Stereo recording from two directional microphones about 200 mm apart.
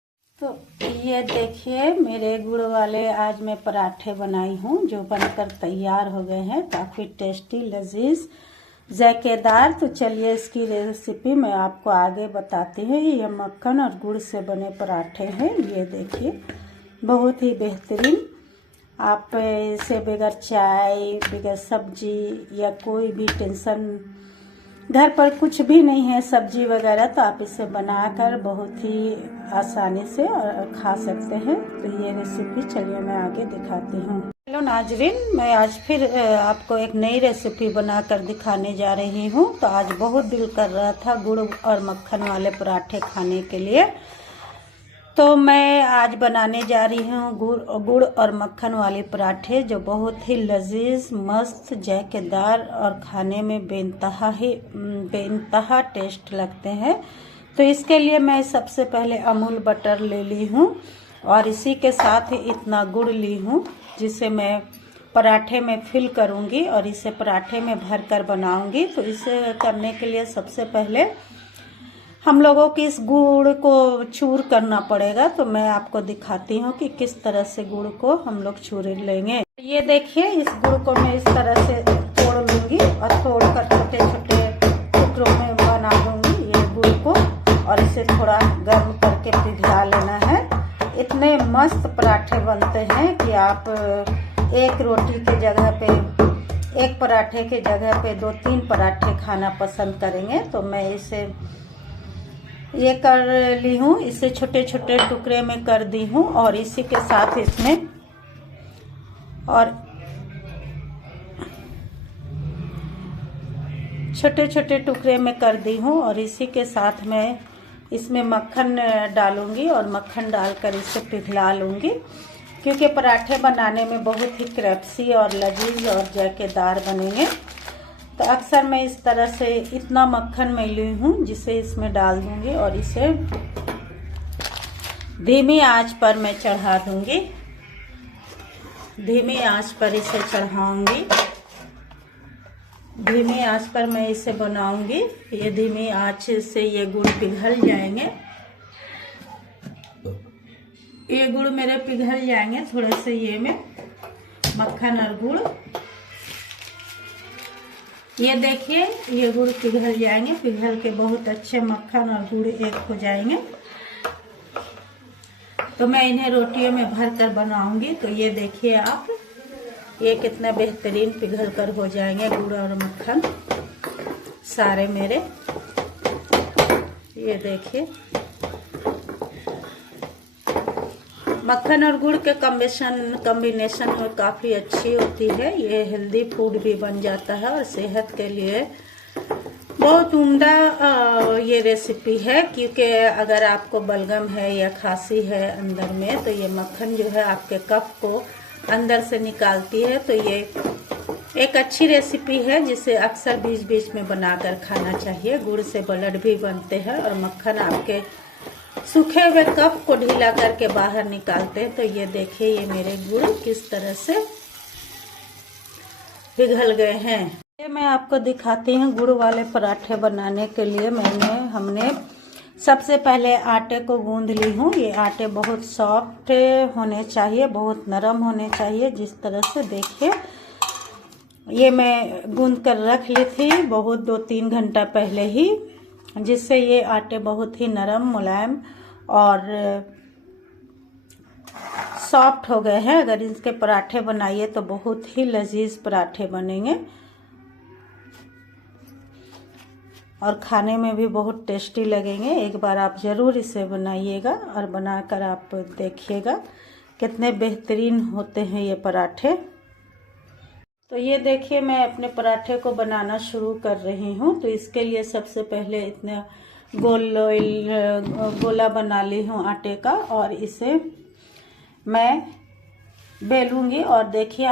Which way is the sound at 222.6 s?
25° left (ahead or behind).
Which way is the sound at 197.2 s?
40° left (ahead or behind).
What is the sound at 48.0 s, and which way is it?
A woman's voice, 30° left (ahead or behind).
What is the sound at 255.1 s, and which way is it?
A woman's voice, 30° left (ahead or behind).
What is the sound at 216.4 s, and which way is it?
Speech, 45° left (ahead or behind).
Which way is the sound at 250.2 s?
30° left (ahead or behind).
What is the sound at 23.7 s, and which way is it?
A woman's voice, 25° left (ahead or behind).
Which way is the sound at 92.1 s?
20° left (ahead or behind).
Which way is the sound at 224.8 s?
25° left (ahead or behind).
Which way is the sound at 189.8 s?
45° left (ahead or behind).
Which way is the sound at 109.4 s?
30° left (ahead or behind).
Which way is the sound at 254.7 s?
10° left (ahead or behind).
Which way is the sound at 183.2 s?
45° left (ahead or behind).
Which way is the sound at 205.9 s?
45° left (ahead or behind).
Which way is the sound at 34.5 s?
30° left (ahead or behind).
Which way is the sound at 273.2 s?
20° left (ahead or behind).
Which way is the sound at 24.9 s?
25° left (ahead or behind).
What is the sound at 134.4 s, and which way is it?
Walk, 20° left (ahead or behind).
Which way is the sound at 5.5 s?
25° left (ahead or behind).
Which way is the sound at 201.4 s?
45° left (ahead or behind).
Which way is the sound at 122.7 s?
25° left (ahead or behind).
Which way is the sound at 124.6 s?
25° left (ahead or behind).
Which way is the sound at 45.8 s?
30° left (ahead or behind).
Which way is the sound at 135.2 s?
25° left (ahead or behind).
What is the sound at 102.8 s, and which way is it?
A woman's voice, 25° left (ahead or behind).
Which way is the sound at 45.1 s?
30° left (ahead or behind).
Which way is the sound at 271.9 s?
20° left (ahead or behind).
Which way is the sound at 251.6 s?
30° left (ahead or behind).